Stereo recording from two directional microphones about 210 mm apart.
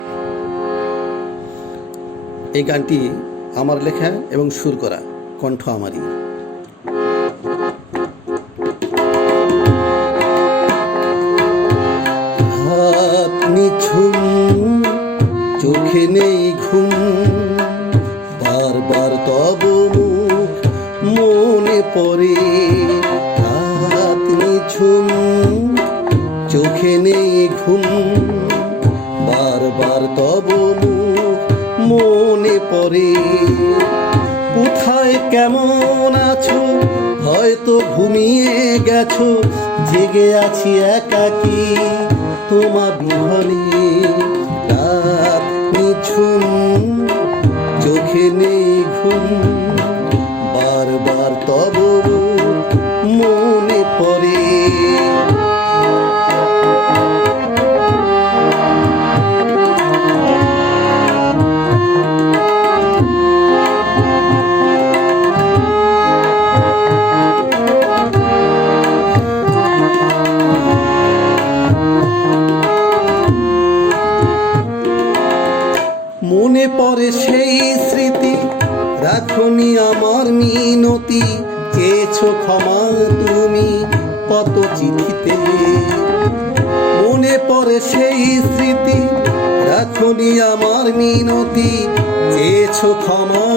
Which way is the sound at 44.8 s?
45° left (ahead or behind).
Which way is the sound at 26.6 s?
45° left (ahead or behind).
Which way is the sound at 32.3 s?
40° left (ahead or behind).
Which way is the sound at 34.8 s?
40° left (ahead or behind).